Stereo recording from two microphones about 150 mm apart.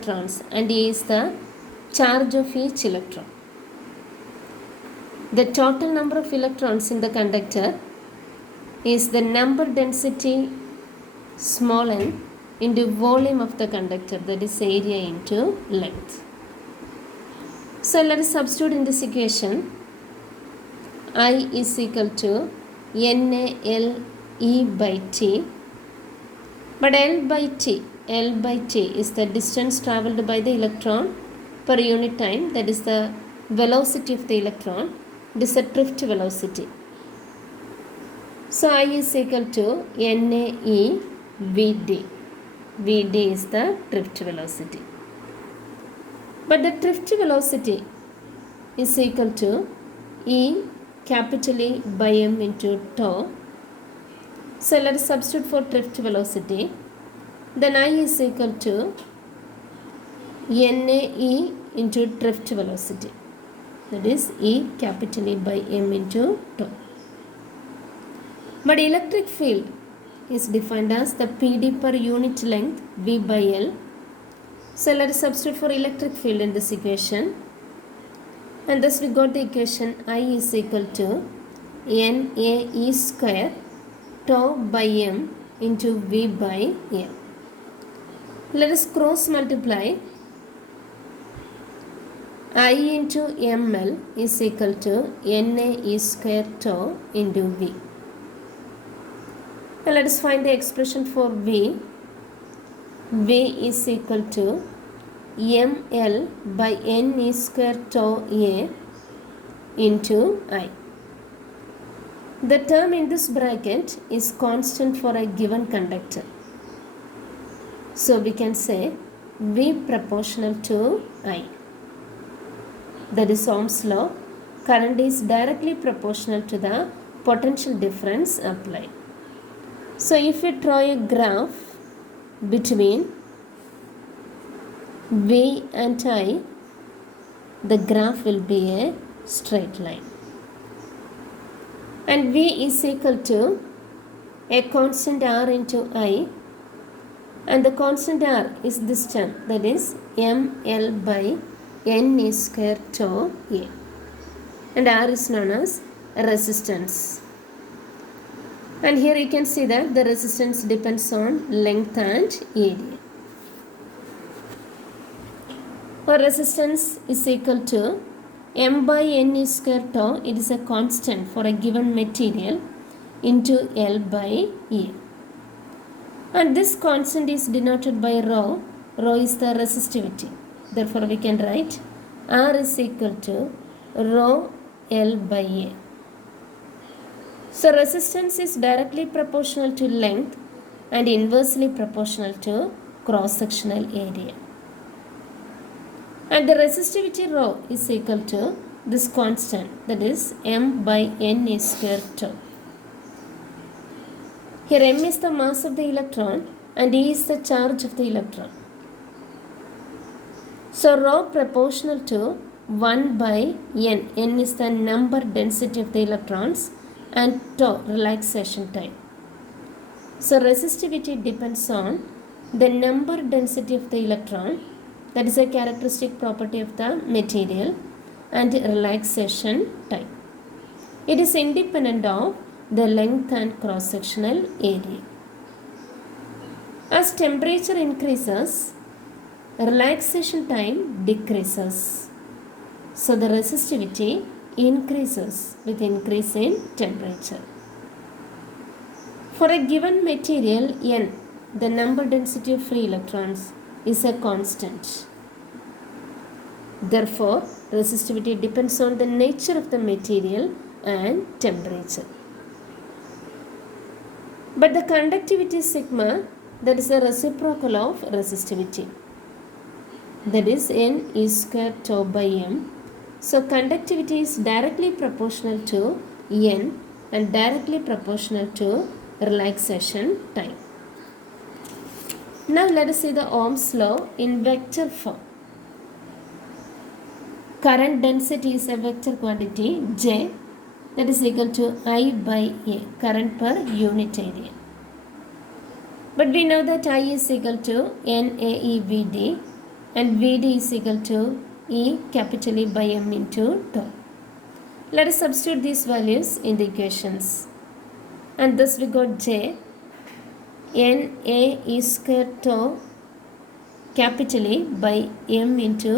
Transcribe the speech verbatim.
electrons and A is the charge of each electron. The total number of electrons in the conductor is the number density small n into volume of the conductor, that is area into length. So let us substitute in this equation. I is equal to N A L E by T, but L by T, L by T is the distance travelled by the electron per unit time, that is the velocity of the electron. It is a drift velocity. So I is equal to N A E V D. V D is the drift velocity. But the drift velocity is equal to E capital E by M into tau. So let us substitute for drift velocity. Then I is equal to N A E into drift velocity. That is E capital E by M into tau. But electric field is defined as the P D per unit length V by L. So let us substitute for electric field in this equation. And thus we got the equation I is equal to N A E square tau by M into V by M. Let us cross multiply. I into M L is equal to N A E square tau into V. Now let us find the expression for V. V is equal to M L by N E square tau A into I. The term in this bracket is constant for a given conductor. So we can say V proportional to I. That is Ohm's law. Current is directly proportional to the potential difference applied. So if we draw a graph between V and I, the graph will be a straight line. And V is equal to a constant R into I, and the constant R is this term, that is M L by N E square tau A, and R is known as resistance. And here you can see that the resistance depends on length and area. For resistance is equal to m by n square tau, it is a constant for a given material, into L by A. And this constant is denoted by rho. Rho is the resistivity. Therefore, we can write R is equal to rho L by A. So, resistance is directly proportional to length and inversely proportional to cross-sectional area. And the resistivity rho is equal to this constant, that is m by n square tau. Here m is the mass of the electron and E is the charge of the electron. So rho proportional to one by n. N is the number density of the electrons and tau relaxation time. So resistivity depends on the number density of the electron, that is a characteristic property of the material, and relaxation time. It is independent of the length and cross-sectional area. As temperature increases, relaxation time decreases. So the resistivity increases with increase in temperature. For a given material N, the number density of free electrons is a constant. Therefore, resistivity depends on the nature of the material and temperature. But the conductivity sigma, that is a reciprocal of resistivity. That is N is square tau by M. So conductivity is directly proportional to N and directly proportional to relaxation time. Now let us see the Ohm's law in vector form. Current density is a vector quantity J, that is equal to I by A, current per unit area. But we know that I is equal to N A E V D and V D is equal to E capital E by M into tau. Let us substitute these values in the equations. And thus we got J, N A E square tau capital E by M into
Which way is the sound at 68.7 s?
55° left (ahead or behind).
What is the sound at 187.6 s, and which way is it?
A woman's voice, 50° left (ahead or behind).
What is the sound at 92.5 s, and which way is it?
A woman's voice, 60° left (ahead or behind).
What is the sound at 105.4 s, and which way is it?
A woman's voice, 45° left (ahead or behind).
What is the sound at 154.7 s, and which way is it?
Speech, 60° left (ahead or behind).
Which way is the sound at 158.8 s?
65° left (ahead or behind).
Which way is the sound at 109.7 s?
50° left (ahead or behind).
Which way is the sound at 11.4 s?
40° left (ahead or behind).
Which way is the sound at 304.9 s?
55° left (ahead or behind).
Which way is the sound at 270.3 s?
45° left (ahead or behind).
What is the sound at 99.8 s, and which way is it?
A woman's voice, 50° left (ahead or behind).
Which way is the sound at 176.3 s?
40° left (ahead or behind).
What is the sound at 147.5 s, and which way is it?
A woman's voice, 45° left (ahead or behind).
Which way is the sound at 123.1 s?
50° left (ahead or behind).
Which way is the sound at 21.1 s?
40° left (ahead or behind).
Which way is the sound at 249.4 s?
45° left (ahead or behind).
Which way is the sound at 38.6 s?
55° left (ahead or behind).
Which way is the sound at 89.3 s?
60° left (ahead or behind).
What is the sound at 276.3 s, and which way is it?
A woman's voice, 60° left (ahead or behind).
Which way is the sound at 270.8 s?
45° left (ahead or behind).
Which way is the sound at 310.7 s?
50° left (ahead or behind).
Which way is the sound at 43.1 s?
40° left (ahead or behind).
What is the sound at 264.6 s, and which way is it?
A woman's voice, 45° left (ahead or behind).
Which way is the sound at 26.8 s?
40° left (ahead or behind).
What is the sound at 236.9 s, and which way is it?
A woman's voice, 45° left (ahead or behind).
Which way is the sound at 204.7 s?
45° left (ahead or behind).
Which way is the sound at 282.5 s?
55° left (ahead or behind).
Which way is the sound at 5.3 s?
40° left (ahead or behind).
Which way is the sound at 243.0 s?
45° left (ahead or behind).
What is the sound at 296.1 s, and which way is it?
A woman's voice, 50° left (ahead or behind).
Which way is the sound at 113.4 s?
55° left (ahead or behind).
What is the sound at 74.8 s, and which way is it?
A woman's voice, 50° left (ahead or behind).